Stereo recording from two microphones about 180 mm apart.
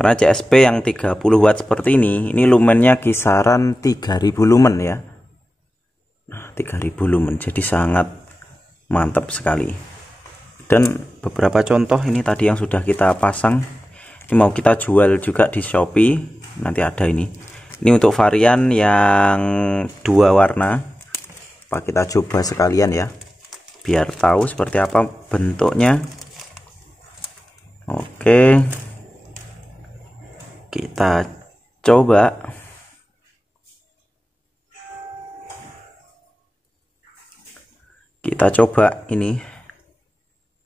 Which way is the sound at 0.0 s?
5° left (ahead or behind).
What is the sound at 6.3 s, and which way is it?
Speech, 15° left (ahead or behind).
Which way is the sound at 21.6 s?
15° left (ahead or behind).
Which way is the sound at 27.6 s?
10° left (ahead or behind).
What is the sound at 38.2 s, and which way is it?
Speech, 5° left (ahead or behind).